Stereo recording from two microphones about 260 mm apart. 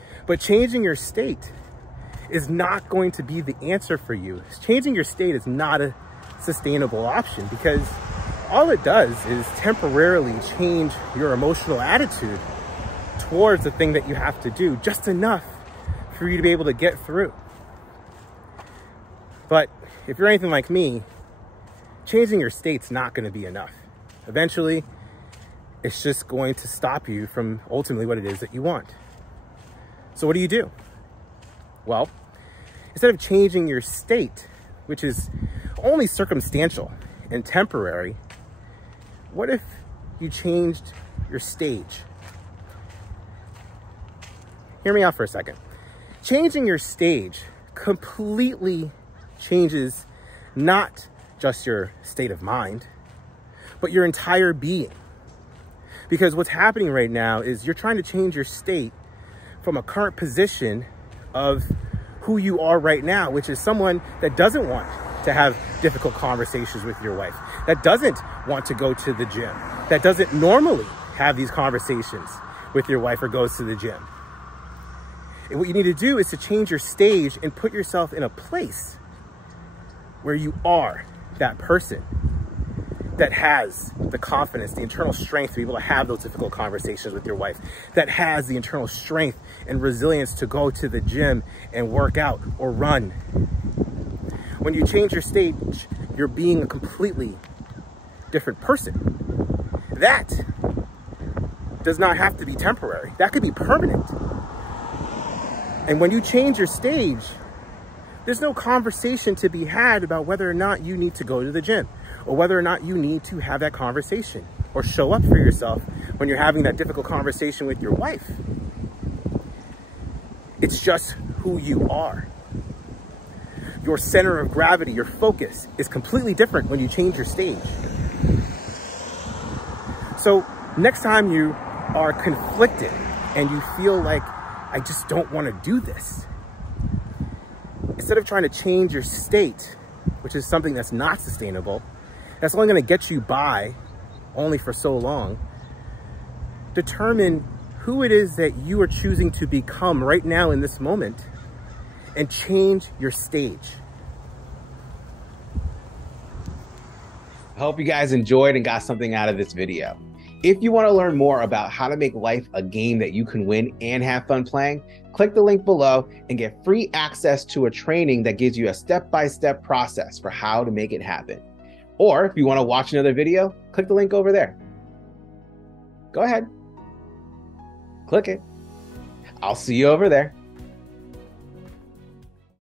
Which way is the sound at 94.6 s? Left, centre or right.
Centre.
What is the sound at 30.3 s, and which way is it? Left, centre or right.
Speech, centre.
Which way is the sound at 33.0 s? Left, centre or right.
Centre.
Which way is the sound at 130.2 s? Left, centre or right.
Centre.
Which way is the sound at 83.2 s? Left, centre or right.
Centre.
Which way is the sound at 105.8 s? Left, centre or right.
Centre.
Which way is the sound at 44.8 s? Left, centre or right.
Centre.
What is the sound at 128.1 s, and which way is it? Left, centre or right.
Wind, left.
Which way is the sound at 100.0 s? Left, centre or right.
Centre.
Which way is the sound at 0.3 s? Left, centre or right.
Centre.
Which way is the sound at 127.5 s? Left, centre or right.
Left.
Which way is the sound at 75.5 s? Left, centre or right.
Centre.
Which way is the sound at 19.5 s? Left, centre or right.
Centre.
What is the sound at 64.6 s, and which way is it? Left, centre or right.
Speech, centre.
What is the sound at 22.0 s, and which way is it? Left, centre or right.
Speech, centre.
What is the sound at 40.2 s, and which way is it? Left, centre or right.
Speech, centre.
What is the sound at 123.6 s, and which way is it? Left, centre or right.
Speech, centre.